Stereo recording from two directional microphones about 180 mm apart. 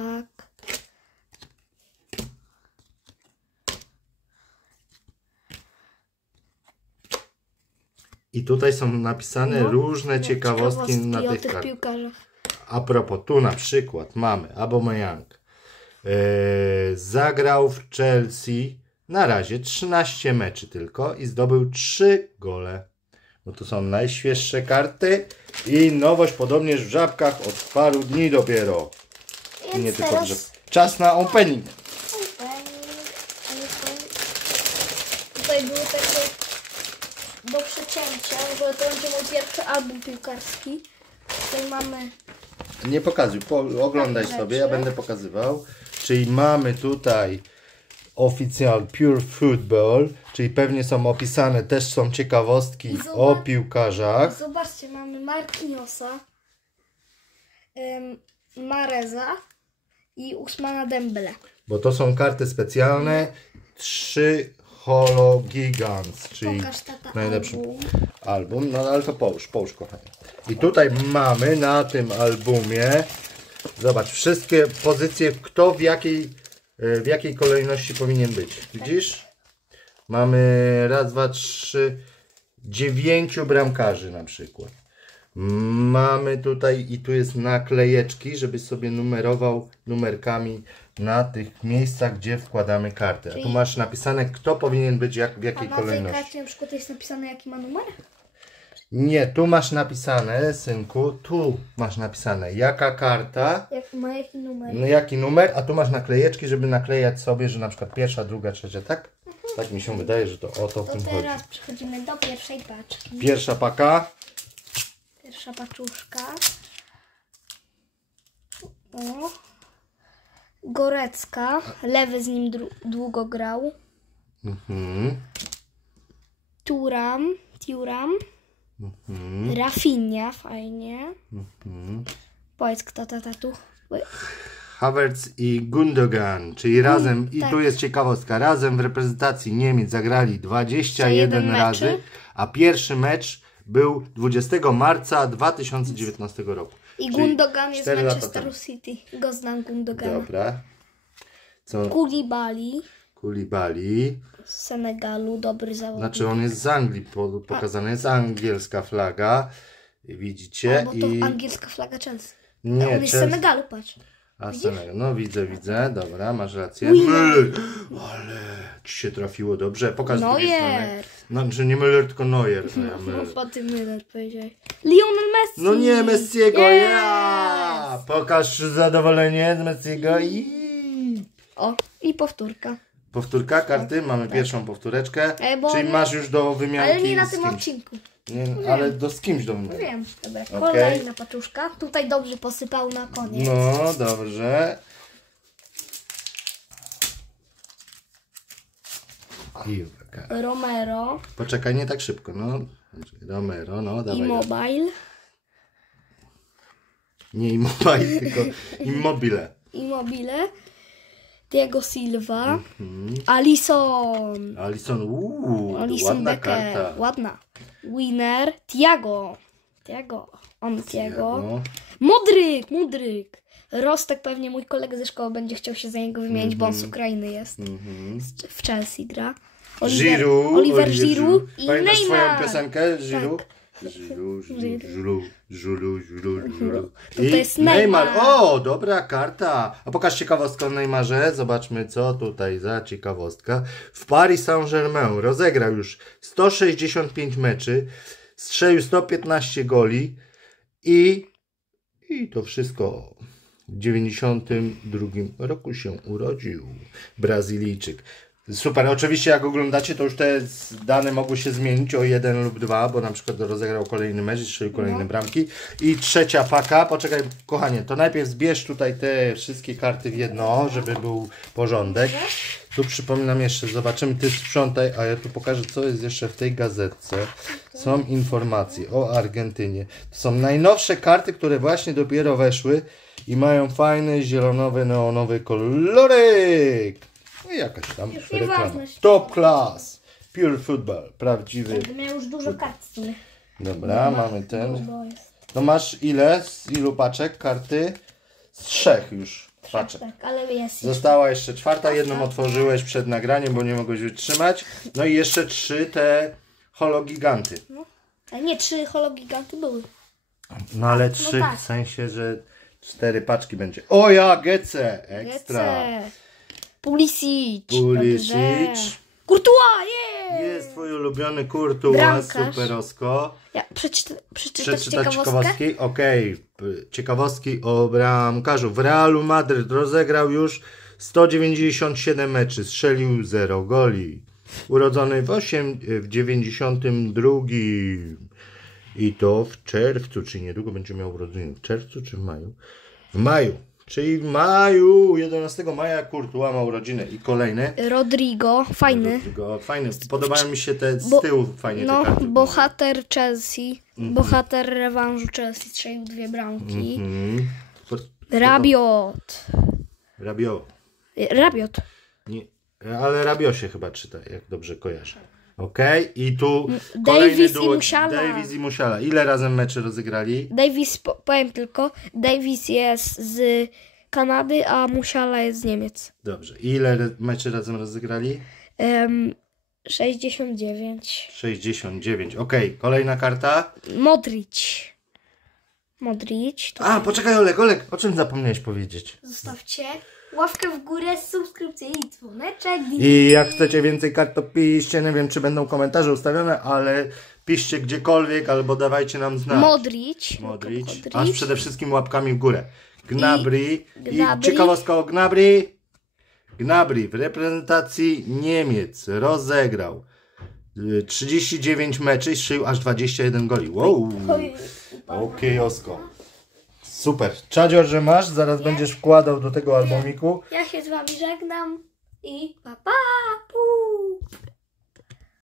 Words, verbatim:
Так. I tutaj są napisane no, różne ciekawostki, ciekawostki na tych, tych piłkarzach. A propos, tu na przykład mamy Aubameyang. Yy, zagrał w Chelsea na razie trzynaście meczy tylko i zdobył trzy gole. No to są najświeższe karty i nowość podobnież w Żabkach od paru dni dopiero. Więc nie tylko że... Czas na opening. Opening. Tutaj były takie do przecięcia, że to będzie mój pierwszy album piłkarski. Tutaj mamy... Nie pokazuj, po, oglądaj sobie, ja będę pokazywał. Czyli mamy tutaj Official Pure Football, czyli pewnie są opisane, też są ciekawostki Zobacz, o piłkarzach. Zobaczcie, mamy Marquinhosa, um, Mareza i Ousmana Dembele. Bo to są karty specjalne, trzy Holo Gigants, czyli najlepszy album. album. No ale to połóż, połóż kochanie. I tutaj mamy na tym albumie, zobacz, wszystkie pozycje, kto w jakiej, w jakiej kolejności powinien być. Widzisz? Mamy raz, dwa, trzy, dziewięciu bramkarzy na przykład. Mamy tutaj i tu jest naklejeczki, żebyś sobie numerował numerkami na tych miejscach, gdzie wkładamy kartę. A tu masz napisane, kto powinien być jak, w jakiej kolejności. A na tej karcie na przykład jest napisane, jaki ma numer? Nie, tu masz napisane, synku, tu masz napisane, jaka karta, jak ma jaki numer. No, jaki numer, a tu masz naklejeczki, żeby naklejać sobie, że na przykład pierwsza, druga, trzecia, tak? Mhm. Tak mi się wydaje, że to o to, to w tym chodzi. To teraz przechodzimy do pierwszej paczki. Pierwsza paka. Pierwsza paczuszka. O. Gorecka, lewy z nim długo grał. Mhm. Thuram, Thuram. Mhm. Rafinha, fajnie. Mhm. Powiedz, kto to tatu. Havertz i Gundogan, czyli mm, razem, tak. I tu jest ciekawostka, razem w reprezentacji Niemiec zagrali dwadzieścia jeden razy, a pierwszy mecz był dwudziestego marca dwa tysiące dziewiętnastego roku. I Gundogan jest w Manchester City. Go znam, Gundogana. Dobra. Co? Koulibaly. Koulibaly. Z Senegalu, dobry zawodnik. Znaczy on jest z Anglii, pokazana jest angielska flaga. Widzicie? A, bo to I... angielska flaga Chelsea. Nie, on jest z Senegalu, patrz. A Senegal, no widzę, widzę, dobra, masz rację. Müller. Ale ci się trafiło dobrze. Pokaż z drugiej strony. Znaczy nie Müller, tylko Neuer. No, ja Müller. No, po tym Müller powiedziałeś. Lionel Messi. No nie, Messiego, yes. Ja! Pokaż zadowolenie z Messiego i... O, i powtórka. Powtórka karty, mamy tak. Pierwszą powtóreczkę, e, czyli nie... masz już do wymianki. Ale nie na tym odcinku. Nie, ale do z kimś do wymiany. Wiem, dobra. Okay. Kolejna paczuszka. Tutaj dobrze posypał na koniec. No, dobrze. I Romero. Poczekaj, nie tak szybko, no. Romero, no, dawaj. Immobile. Nie Immobile, tylko Immobile. Immobile. Diego Silva. Mm-hmm. Alisson. Alisson, uuu, ładna Becker. Karta. Ładna. Winner. Thiago. Tego. On Diego. Modryk, Modryk. Rostek pewnie mój kolega ze szkoły będzie chciał się za niego wymienić, mm-hmm. bo on z Ukrainy jest. Mm-hmm. W Chelsea gra. Oliver, Giroud, Oliver Giroud i Neymar. Swoją piosenkę? Giroud? Tak. Giroud, Giroud, Giroud, Giroud, Giroud, Giroud. To jest Neymar. Neymar. O, dobra karta. A pokaż ciekawostkę o Neymarze. Zobaczmy, co tutaj za ciekawostka. W Paris Saint-Germain rozegrał już sto sześćdziesiąt pięć meczy, strzelił sto piętnaście goli i, i to wszystko w dziewięćdziesiątym drugim roku się urodził. Brazylijczyk. Super, oczywiście jak oglądacie, to już te dane mogły się zmienić o jeden lub dwa, bo na przykład rozegrał kolejny mecz i strzelił kolejne no. bramki. I trzecia paka, poczekaj kochanie, to najpierw zbierz tutaj te wszystkie karty w jedno, żeby był porządek. Tu przypominam jeszcze, zobaczymy, ty sprzątaj, a ja tu pokażę, co jest jeszcze w tej gazetce. Są informacje o Argentynie. To są najnowsze karty, które właśnie dopiero weszły i mają fajne, zielonowe, neonowe kolory. I jakaś tam reklama. Top class. Pure football. Prawdziwy. Miał już dużo kart w sumie. Dobra, no, mamy ten. No masz ile? Z ilu paczek karty? Z trzech już paczek. Tak, ale jest. Została jeszcze czwarta. Jedną otworzyłeś przed nagraniem, bo nie mogłeś wytrzymać. No i jeszcze trzy te hologiganty. No. Ale nie, trzy hologiganty były. No ale trzy, no tak. W sensie, że cztery paczki będzie. O ja, Gece! Ekstra! Gece. Pulisic. Pulisic. Courtois, yeah. Jest twój ulubiony Courtois, superosko. Ja, przeczyta, przeczytać Przeczytać ciekawostki? Okej. Okay. Ciekawostki o bramkarzu. W Realu Madryt rozegrał już sto dziewięćdziesiąt siedem meczy, strzelił zero goli. Urodzony w, osiem, w dziewięćdziesiątym drugim. I to w czerwcu, czyli niedługo będzie miał urodziny. W czerwcu czy w maju? W maju. Czyli w maju, jedenastego maja Courtois ma urodziny i kolejne. Rodrigo, fajny. Rodrigo, fajny. Podobają mi się te z bo, tyłu fajnie no, te karty. Bohater Chelsea, mm-hmm. bohater rewanżu Chelsea strzelił dwie bramki. Mm-hmm. Rabiot. Rabiot. Rabiot. Nie, ale Rabio się chyba czyta, jak dobrze kojarzę. Okej, okay. I tu Davis i Musiala. Davis i Musiala. Ile razem meczy rozegrali? Davis, powiem tylko, Davis jest z Kanady, a Musiala jest z Niemiec. Dobrze. Ile meczy razem rozegrali? Um, sześćdziesiąt dziewięć. sześćdziesiąt dziewięć. Okej, okay. Kolejna karta? Modric. Modric. A, poczekaj Olek, Olek, o czym zapomniałeś powiedzieć? Zostawcie łapkę w górę, subskrypcję i dzwoneczek. I jak chcecie więcej kart, to piszcie. Nie wiem, czy będą komentarze ustawione, ale piszcie gdziekolwiek, albo dawajcie nam znać. Modric. Modric. Modric. A przede wszystkim łapkami w górę. Gnabry. I, Gnabry. I ciekawostka o Gnabry. Gnabry w reprezentacji Niemiec rozegrał trzydzieści dziewięć meczy i strzelił aż dwadzieścia jeden goli. Wow. Okej, okay, Osko. Super. Czadzior, że masz? Zaraz ja. będziesz wkładał do tego albumiku. Ja się z wami żegnam i pa pa! Pu.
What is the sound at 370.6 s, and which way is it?
Speech, 35° left (ahead or behind).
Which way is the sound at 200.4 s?
25° left (ahead or behind).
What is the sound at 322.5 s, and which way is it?
Speech, centre (ahead or behind).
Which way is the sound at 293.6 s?
5° left (ahead or behind).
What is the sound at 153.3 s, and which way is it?
Speech, centre (ahead or behind).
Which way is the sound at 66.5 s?
50° left (ahead or behind).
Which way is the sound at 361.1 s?
50° left (ahead or behind).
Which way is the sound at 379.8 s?
40° left (ahead or behind).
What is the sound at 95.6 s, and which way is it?
A woman's voice, 40° left (ahead or behind).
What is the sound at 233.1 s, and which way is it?
Speech, 40° left (ahead or behind).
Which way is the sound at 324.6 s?
Centre (ahead or behind).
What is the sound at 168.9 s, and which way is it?
Speech, centre (ahead or behind).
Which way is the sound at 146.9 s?
45° left (ahead or behind).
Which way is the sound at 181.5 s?
45° left (ahead or behind).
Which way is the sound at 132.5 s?
35° left (ahead or behind).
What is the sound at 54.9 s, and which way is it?
A child's voice, 25° left (ahead or behind).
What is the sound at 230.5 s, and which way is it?
Speech, 45° left (ahead or behind).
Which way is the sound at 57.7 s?
55° left (ahead or behind).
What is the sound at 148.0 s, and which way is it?
A woman's voice, 50° left (ahead or behind).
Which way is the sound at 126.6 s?
40° left (ahead or behind).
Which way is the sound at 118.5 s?
10° left (ahead or behind).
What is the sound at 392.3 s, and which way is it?
Speech, 15° left (ahead or behind).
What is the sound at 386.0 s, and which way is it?
Speech, 40° left (ahead or behind).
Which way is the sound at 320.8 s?
Centre (ahead or behind).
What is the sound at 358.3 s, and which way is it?
Speech, 55° left (ahead or behind).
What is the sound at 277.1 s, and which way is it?
Speech, 15° left (ahead or behind).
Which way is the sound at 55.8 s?
40° left (ahead or behind).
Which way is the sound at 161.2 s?
45° left (ahead or behind).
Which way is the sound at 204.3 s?
40° left (ahead or behind).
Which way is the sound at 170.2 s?
45° left (ahead or behind).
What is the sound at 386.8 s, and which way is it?
Speech, centre (ahead or behind).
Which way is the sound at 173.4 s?
40° left (ahead or behind).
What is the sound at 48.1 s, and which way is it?
Speech, 10° left (ahead or behind).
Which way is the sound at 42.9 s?
Centre (ahead or behind).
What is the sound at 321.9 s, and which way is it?
Speech, 15° left (ahead or behind).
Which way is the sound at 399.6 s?
55° left (ahead or behind).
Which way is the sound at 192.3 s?
40° left (ahead or behind).